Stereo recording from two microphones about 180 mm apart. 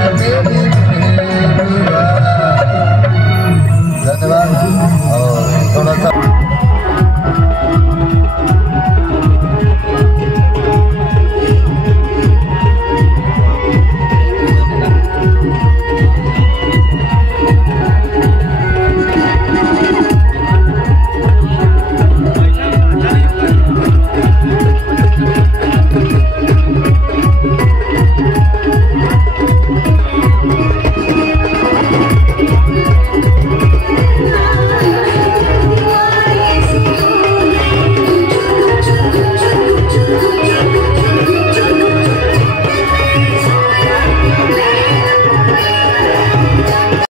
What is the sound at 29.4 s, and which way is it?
Music, 45° right (ahead or behind).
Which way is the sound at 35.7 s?
45° right (ahead or behind).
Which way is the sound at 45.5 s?
50° right (ahead or behind).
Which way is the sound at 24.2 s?
40° right (ahead or behind).